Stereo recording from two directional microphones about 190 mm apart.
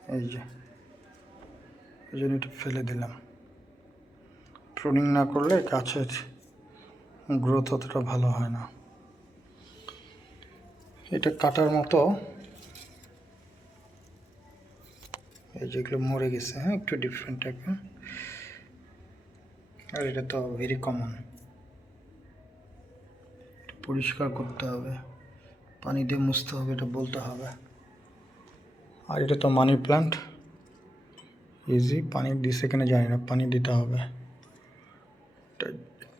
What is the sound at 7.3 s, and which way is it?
Speech, 15° left (ahead or behind).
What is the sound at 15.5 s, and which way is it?
Speech, 15° left (ahead or behind).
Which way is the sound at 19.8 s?
10° left (ahead or behind).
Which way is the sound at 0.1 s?
15° left (ahead or behind).